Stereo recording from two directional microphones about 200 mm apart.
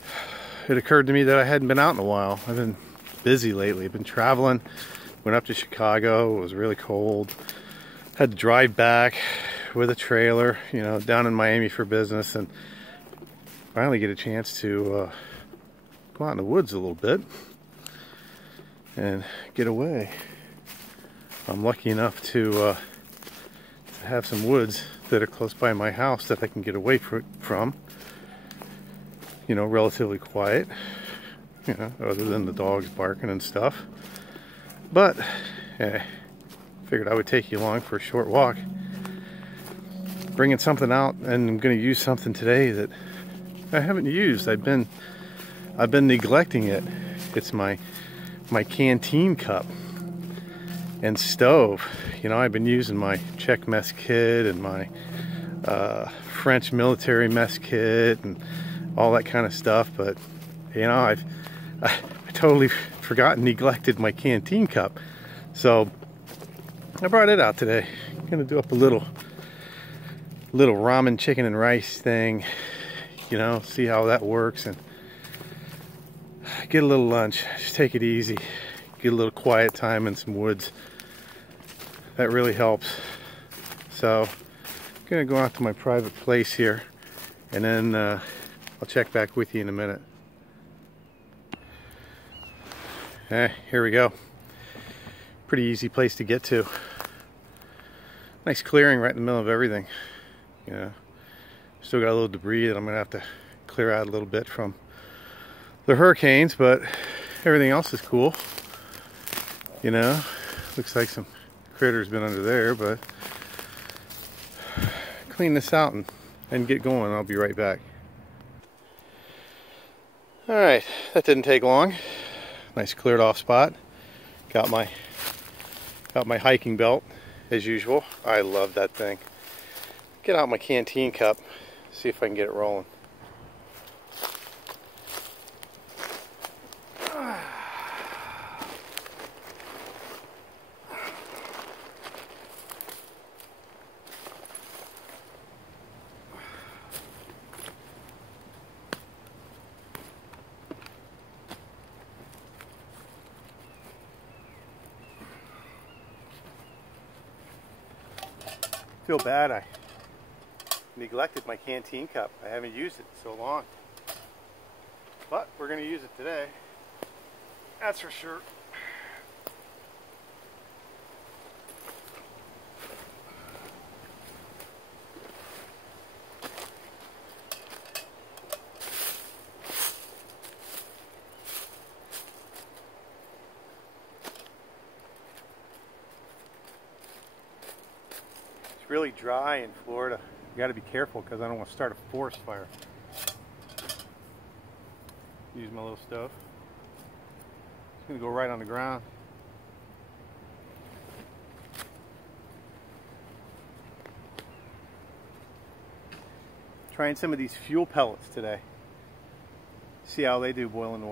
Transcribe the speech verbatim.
it occurred to me that I hadn't been out in a while. I've been busy lately. I've been traveling. Went up to Chicago. It was really cold. Had to drive back with a trailer, you know, down in Miami for business, and finally get a chance to uh, go out in the woods a little bit and get away. I'm lucky enough to, uh, to have some woods that are close by my house that I can get away from. You know, relatively quiet, you know, other than the dogs barking and stuff. But eh, figured I would take you along for a short walk, bringing something out, and I'm going to use something today that I haven't used. I've been I've been neglecting it. It's my my canteen cup and stove. You know, I've been using my Czech mess kit and my uh, French military mess kit and all that kind of stuff, but you know, I've I, I totally forgotten, neglected my canteen cup. So I brought it out today. I'm gonna do up a little little ramen chicken and rice thing, you know, see how that works and get a little lunch. Just take it easy, get a little quiet time in some woods. That really helps. So I'm gonna go out to my private place here, and then uh, I'll check back with you in a minute. Eh, here we go. Pretty easy place to get to. Nice clearing right in the middle of everything. You know, still got a little debris that I'm gonna have to clear out a little bit from the hurricanes, but everything else is cool. You know, looks like some critters been under there, but clean this out and, and get going. I'll be right back. Alright, that didn't take long. Nice cleared off spot. Got my got my hiking belt as usual. I love that thing. Get out my canteen cup, see if I can get it rolling. Feel bad I neglected my canteen cup. I haven't used it in so long, but we're going to use it today, that's for sure. Really dry in Florida. You got to be careful because I don't want to start a forest fire. Use my little stove. It's going to go right on the ground. Trying some of these fuel pellets today. See how they do boiling the water.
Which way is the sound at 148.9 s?
Centre (ahead or behind).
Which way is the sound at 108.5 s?
Centre (ahead or behind).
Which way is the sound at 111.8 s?
Centre (ahead or behind).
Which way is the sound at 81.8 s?
5° left (ahead or behind).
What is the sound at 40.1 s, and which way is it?
Speech, 5° left (ahead or behind).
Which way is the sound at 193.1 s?
Centre (ahead or behind).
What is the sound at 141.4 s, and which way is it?
Applause, 15° left (ahead or behind).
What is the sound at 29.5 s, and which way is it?
Speech, 5° left (ahead or behind).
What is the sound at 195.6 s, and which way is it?
Speech, 5° left (ahead or behind).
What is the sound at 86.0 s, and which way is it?
Speech, 5° left (ahead or behind).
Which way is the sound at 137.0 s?
Centre (ahead or behind).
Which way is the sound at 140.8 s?
15° left (ahead or behind).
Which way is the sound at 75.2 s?
10° left (ahead or behind).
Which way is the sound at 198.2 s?
5° left (ahead or behind).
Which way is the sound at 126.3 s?
Centre (ahead or behind).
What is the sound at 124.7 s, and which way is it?
Walk, 5° left (ahead or behind).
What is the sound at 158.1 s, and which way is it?
Dishes, centre (ahead or behind).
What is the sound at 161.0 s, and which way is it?
Speech, 10° left (ahead or behind).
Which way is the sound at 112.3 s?
10° left (ahead or behind).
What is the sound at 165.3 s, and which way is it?
Speech, 10° left (ahead or behind).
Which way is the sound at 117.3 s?
Centre (ahead or behind).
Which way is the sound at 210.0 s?
10° left (ahead or behind).